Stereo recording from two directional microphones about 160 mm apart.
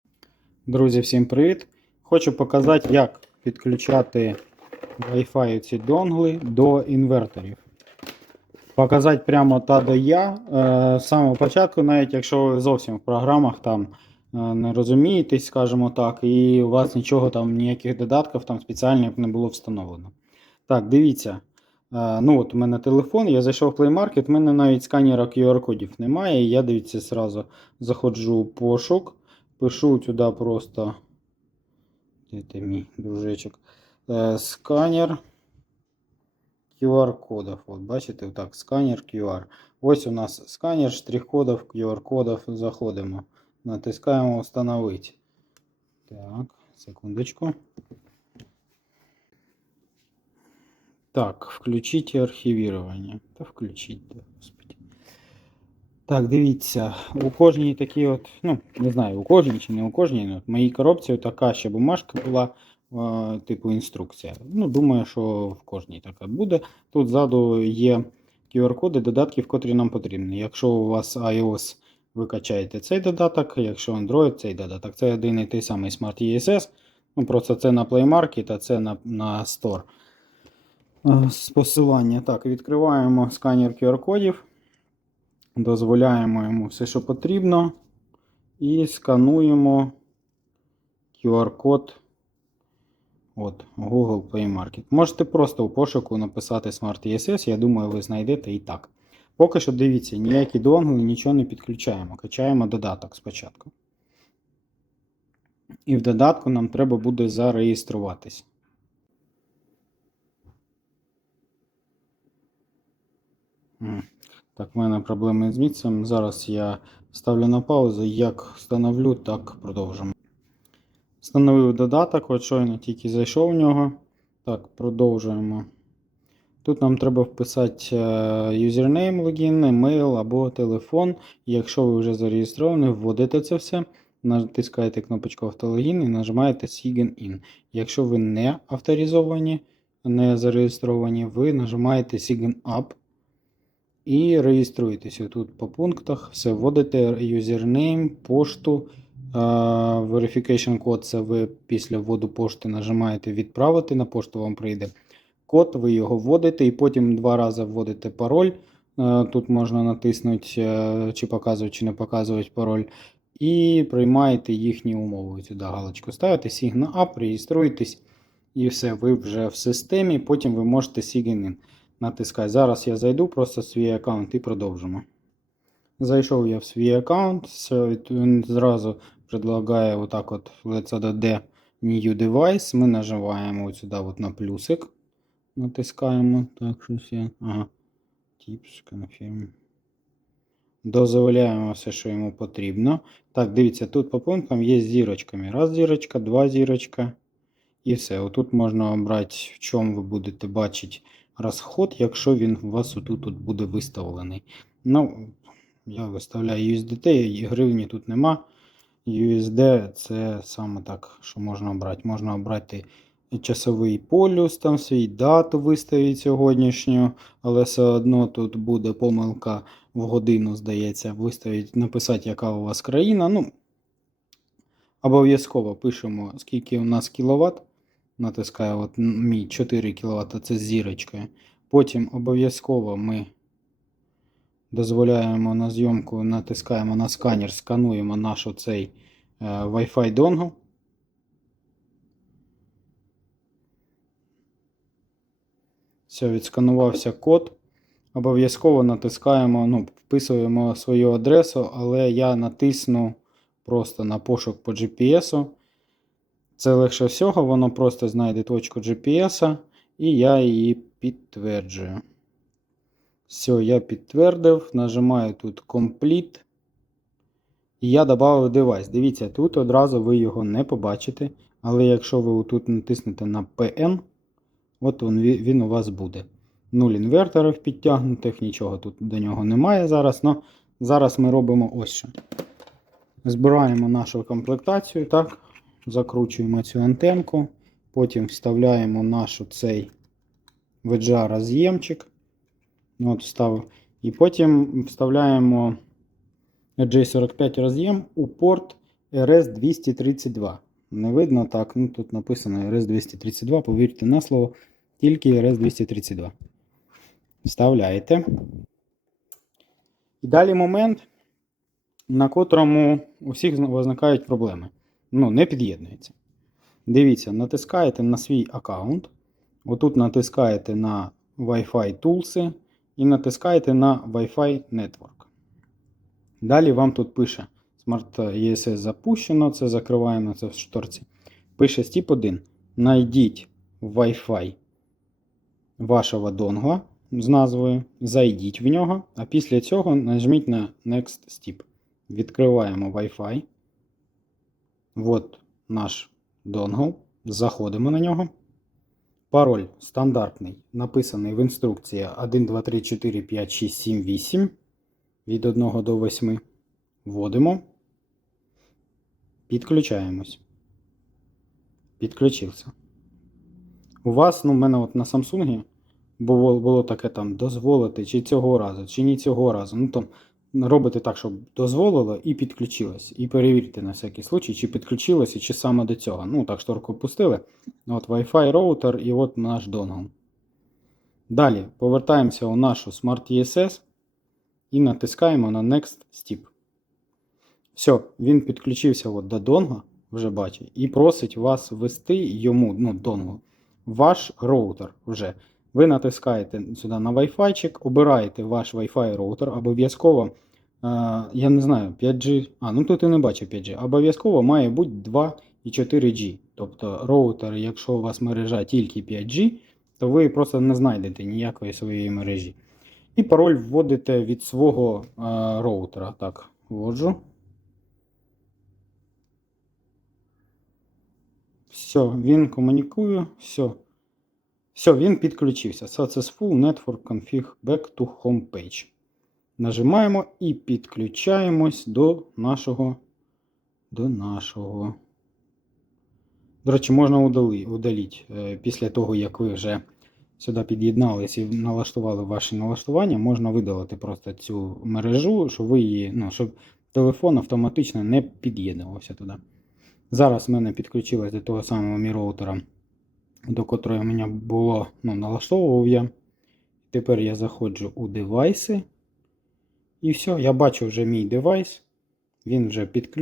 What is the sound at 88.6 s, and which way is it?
Speech, 10° left (ahead or behind).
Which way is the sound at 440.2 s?
10° left (ahead or behind).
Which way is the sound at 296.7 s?
40° left (ahead or behind).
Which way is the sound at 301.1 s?
15° left (ahead or behind).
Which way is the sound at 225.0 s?
Centre (ahead or behind).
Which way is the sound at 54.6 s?
10° right (ahead or behind).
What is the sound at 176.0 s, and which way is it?
Speech, 20° left (ahead or behind).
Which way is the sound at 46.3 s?
5° right (ahead or behind).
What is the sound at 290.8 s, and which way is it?
Speech, 25° right (ahead or behind).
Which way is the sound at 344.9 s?
5° left (ahead or behind).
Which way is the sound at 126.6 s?
Centre (ahead or behind).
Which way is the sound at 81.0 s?
90° left.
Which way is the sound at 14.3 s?
5° left (ahead or behind).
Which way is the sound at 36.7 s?
Centre (ahead or behind).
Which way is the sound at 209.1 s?
5° left (ahead or behind).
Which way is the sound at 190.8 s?
5° left (ahead or behind).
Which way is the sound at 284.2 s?
5° right (ahead or behind).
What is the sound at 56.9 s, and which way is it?
Speech, centre (ahead or behind).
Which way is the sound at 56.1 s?
15° right (ahead or behind).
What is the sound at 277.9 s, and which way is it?
Speech, 10° left (ahead or behind).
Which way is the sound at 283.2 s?
25° right (ahead or behind).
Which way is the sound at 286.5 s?
40° right (ahead or behind).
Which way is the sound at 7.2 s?
10° right (ahead or behind).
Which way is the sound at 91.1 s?
5° left (ahead or behind).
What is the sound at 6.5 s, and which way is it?
Speech, 10° left (ahead or behind).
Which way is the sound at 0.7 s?
5° left (ahead or behind).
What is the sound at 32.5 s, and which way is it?
Speech, centre (ahead or behind).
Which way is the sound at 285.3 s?
5° left (ahead or behind).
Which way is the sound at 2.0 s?
Centre (ahead or behind).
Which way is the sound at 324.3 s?
5° left (ahead or behind).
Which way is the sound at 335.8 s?
5° left (ahead or behind).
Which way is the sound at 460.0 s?
10° left (ahead or behind).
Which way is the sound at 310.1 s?
10° right (ahead or behind).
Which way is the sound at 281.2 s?
25° right (ahead or behind).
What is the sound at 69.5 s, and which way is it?
Speech, 5° left (ahead or behind).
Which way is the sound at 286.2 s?
10° right (ahead or behind).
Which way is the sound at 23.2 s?
5° left (ahead or behind).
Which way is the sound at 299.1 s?
25° left (ahead or behind).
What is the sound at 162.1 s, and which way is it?
Speech, centre (ahead or behind).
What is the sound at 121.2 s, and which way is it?
Speech, centre (ahead or behind).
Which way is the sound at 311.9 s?
25° left (ahead or behind).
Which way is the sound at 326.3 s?
10° left (ahead or behind).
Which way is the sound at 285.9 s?
5° left (ahead or behind).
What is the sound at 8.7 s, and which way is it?
Speech, 10° right (ahead or behind).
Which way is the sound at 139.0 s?
Centre (ahead or behind).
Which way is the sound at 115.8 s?
5° left (ahead or behind).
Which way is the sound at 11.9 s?
5° right (ahead or behind).